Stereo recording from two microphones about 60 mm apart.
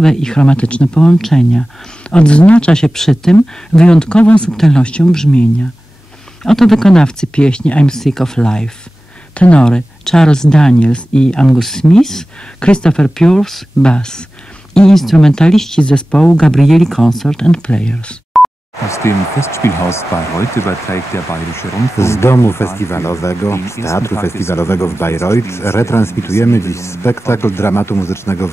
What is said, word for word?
i chromatyczne połączenia. Odznacza się przy tym wyjątkową subtelnością brzmienia. Oto wykonawcy pieśni I'm Sick of Life. Tenory Charles Daniels i Angus Smith, Christopher Pierce, bass i instrumentaliści z zespołu Gabrieli Concert and Players. Z domu festiwalowego, z teatru festiwalowego w Bayreuth retransmitujemy dziś spektakl dramatu muzycznego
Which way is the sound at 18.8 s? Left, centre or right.
Left.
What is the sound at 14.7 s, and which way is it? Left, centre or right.
Speech, centre.